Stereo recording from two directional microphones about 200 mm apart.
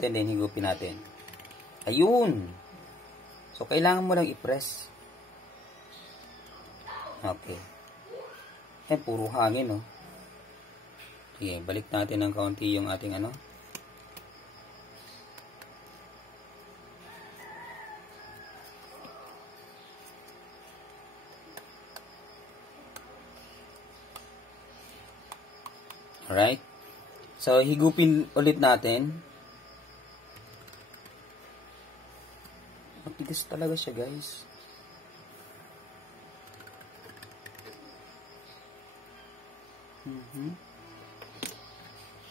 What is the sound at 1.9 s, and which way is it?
Speech, 15° left (ahead or behind).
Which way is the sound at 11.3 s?
25° left (ahead or behind).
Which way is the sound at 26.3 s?
25° left (ahead or behind).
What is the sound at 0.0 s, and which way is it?
Speech, 15° left (ahead or behind).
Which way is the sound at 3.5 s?
15° left (ahead or behind).